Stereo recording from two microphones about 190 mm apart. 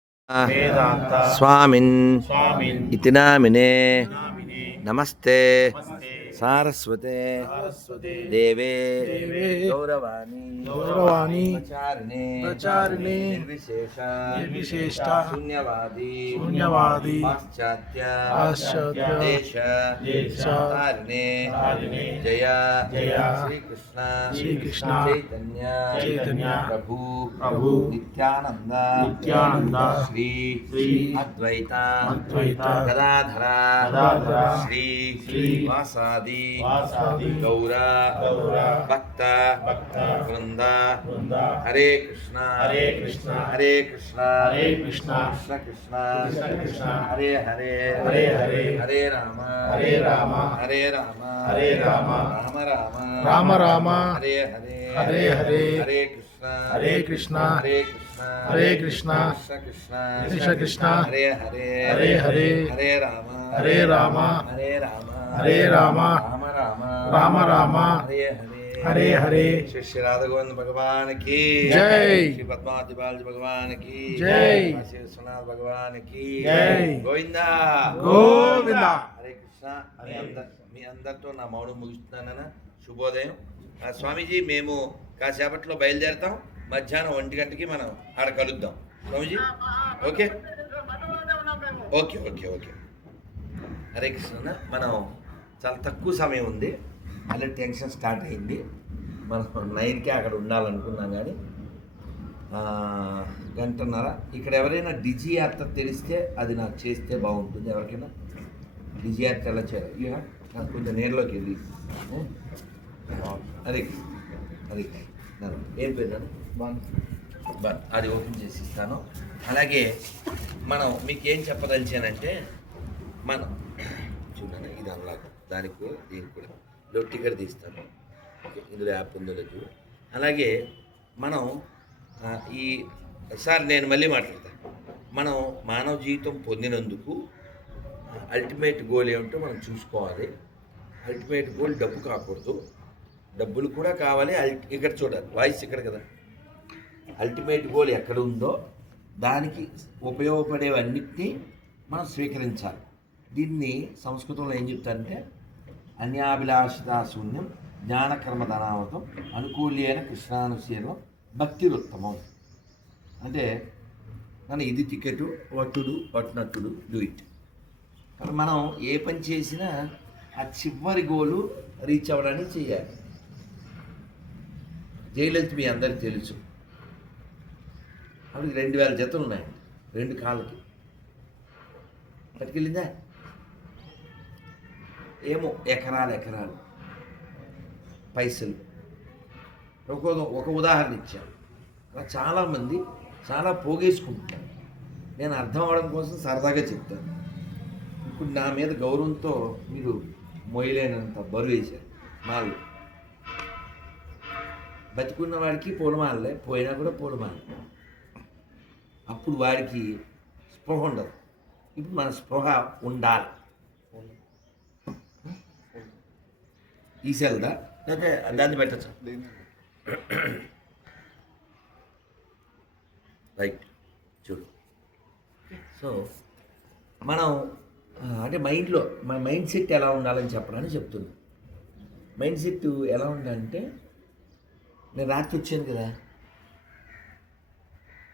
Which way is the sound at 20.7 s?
75° right (ahead or behind).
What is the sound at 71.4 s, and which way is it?
A man's voice, 90° right.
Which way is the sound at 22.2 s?
90° right.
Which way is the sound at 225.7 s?
90° right.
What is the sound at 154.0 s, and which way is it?
A man's voice, 25° right (ahead or behind).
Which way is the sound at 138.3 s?
90° right.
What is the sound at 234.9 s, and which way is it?
Speech, 35° right (ahead or behind).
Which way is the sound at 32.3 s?
20° right (ahead or behind).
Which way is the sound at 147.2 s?
35° right (ahead or behind).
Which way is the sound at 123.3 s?
80° right.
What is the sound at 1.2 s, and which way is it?
Speech, centre (ahead or behind).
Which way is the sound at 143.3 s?
90° right.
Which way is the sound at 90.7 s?
75° right (ahead or behind).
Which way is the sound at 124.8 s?
75° right (ahead or behind).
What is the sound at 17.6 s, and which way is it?
Mantra, 90° right.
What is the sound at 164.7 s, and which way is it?
Speech, 40° right (ahead or behind).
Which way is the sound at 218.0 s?
90° right.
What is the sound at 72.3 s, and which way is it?
A man's voice, 85° right.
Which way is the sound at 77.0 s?
90° right.